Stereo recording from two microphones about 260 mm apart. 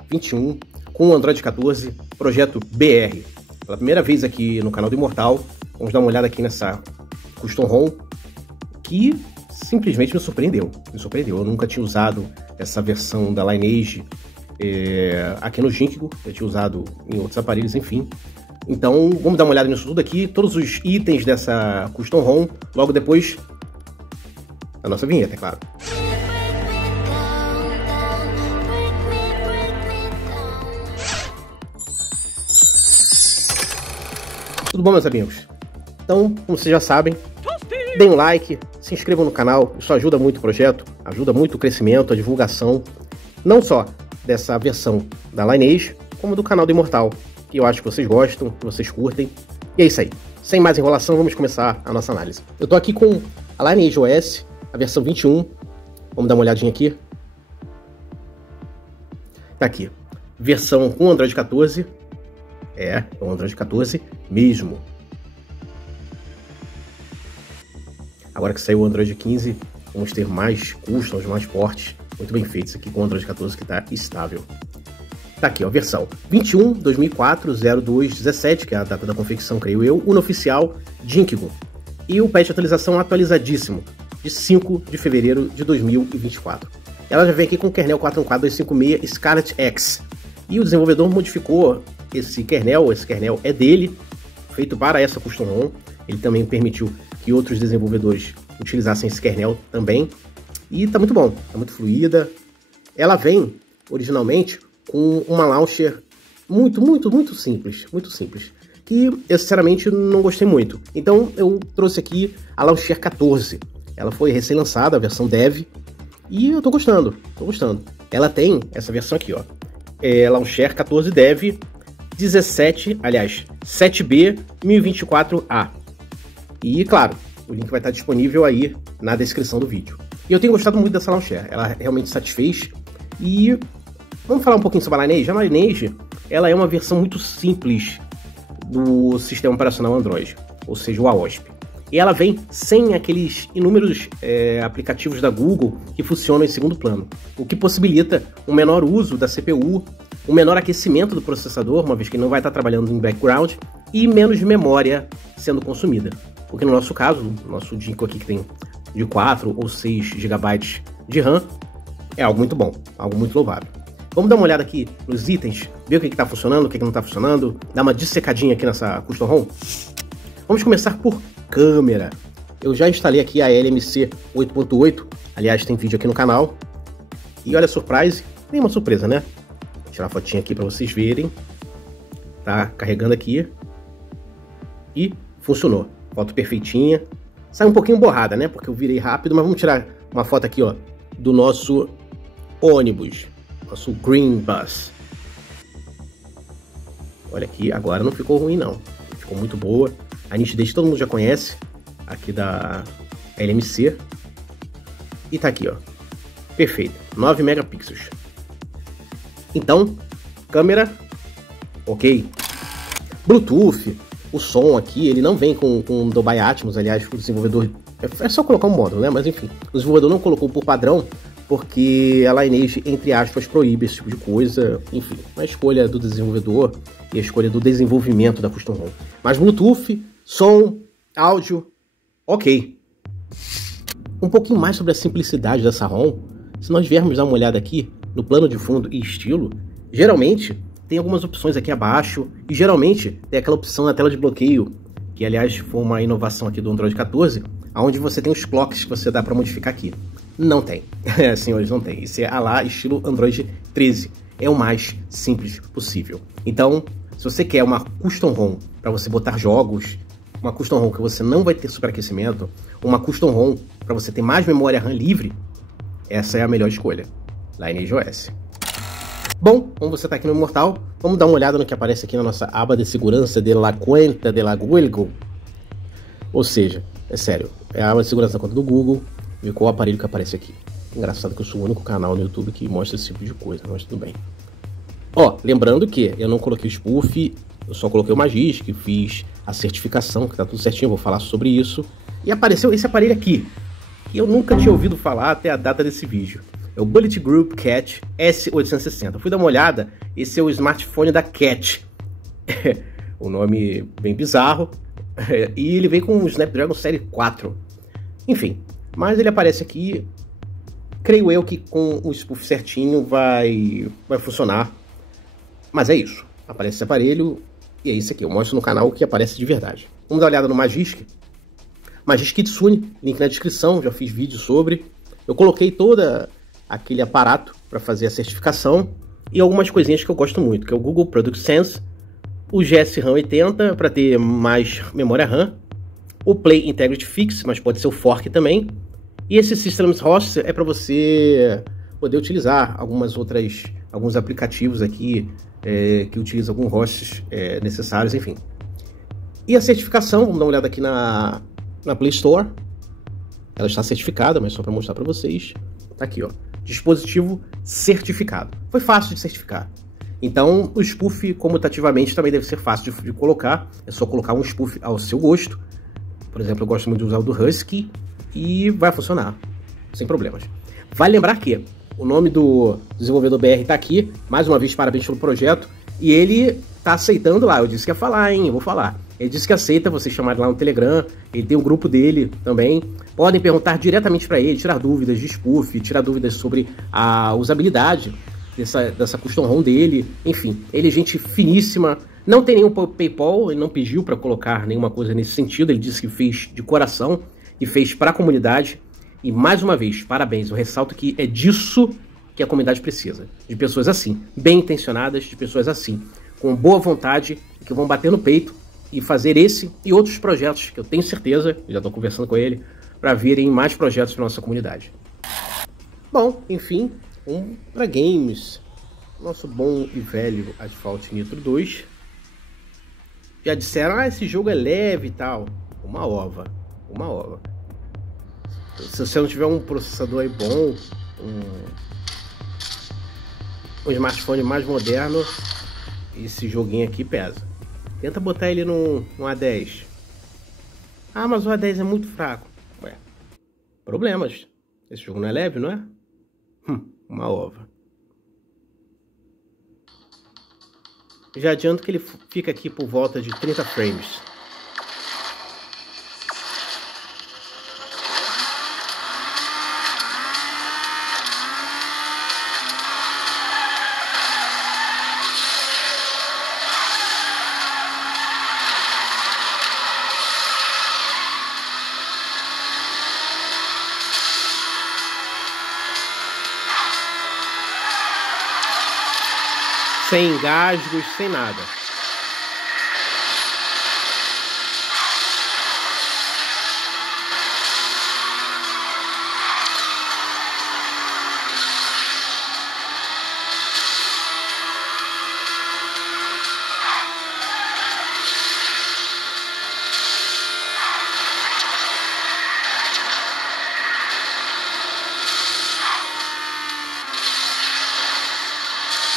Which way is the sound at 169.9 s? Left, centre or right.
Centre.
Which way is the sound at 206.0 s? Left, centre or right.
Centre.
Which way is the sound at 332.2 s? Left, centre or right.
Centre.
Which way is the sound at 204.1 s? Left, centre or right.
Centre.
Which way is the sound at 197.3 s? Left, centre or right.
Centre.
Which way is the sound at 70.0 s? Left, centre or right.
Centre.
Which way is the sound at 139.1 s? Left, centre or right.
Centre.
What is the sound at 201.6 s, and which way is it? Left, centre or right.
Speech, centre.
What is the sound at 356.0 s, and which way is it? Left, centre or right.
Speech, centre.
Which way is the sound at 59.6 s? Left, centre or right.
Centre.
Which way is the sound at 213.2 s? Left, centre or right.
Centre.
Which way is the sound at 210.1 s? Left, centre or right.
Centre.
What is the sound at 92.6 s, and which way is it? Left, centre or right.
Speech, centre.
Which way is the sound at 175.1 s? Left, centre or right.
Centre.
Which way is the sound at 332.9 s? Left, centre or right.
Centre.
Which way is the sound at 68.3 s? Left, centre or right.
Centre.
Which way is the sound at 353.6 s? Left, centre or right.
Right.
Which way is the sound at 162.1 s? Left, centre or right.
Centre.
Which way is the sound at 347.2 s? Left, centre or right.
Centre.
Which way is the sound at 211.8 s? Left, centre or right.
Centre.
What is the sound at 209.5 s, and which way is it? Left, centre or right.
Speech, centre.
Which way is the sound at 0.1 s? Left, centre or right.
Centre.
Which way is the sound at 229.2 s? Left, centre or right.
Centre.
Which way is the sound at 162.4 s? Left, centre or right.
Centre.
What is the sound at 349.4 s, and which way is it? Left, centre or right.
Speech, centre.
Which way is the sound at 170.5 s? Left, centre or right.
Centre.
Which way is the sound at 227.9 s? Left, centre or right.
Centre.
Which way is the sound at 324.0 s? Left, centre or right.
Centre.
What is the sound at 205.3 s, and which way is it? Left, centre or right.
Speech, centre.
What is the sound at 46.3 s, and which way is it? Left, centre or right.
Speech, centre.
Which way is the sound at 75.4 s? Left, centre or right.
Centre.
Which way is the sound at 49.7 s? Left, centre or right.
Centre.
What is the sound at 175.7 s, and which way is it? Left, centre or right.
Speech, centre.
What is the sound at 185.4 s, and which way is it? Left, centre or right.
Speech, centre.